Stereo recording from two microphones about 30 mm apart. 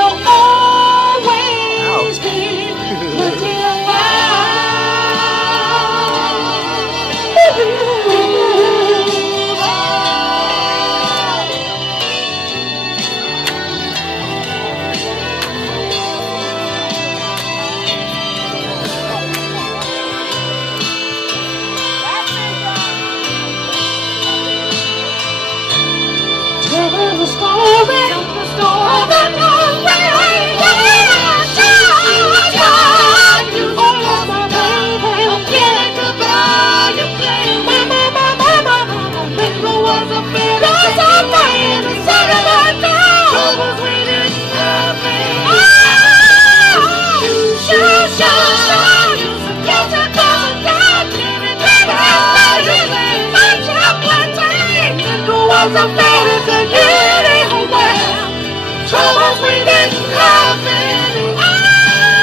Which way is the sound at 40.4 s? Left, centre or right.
Right.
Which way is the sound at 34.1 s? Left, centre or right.
Right.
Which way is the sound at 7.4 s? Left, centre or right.
Centre.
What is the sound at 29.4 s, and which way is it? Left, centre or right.
Music, right.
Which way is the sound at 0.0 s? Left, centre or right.
Right.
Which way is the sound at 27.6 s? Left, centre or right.
Centre.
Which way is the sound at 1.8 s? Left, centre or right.
Right.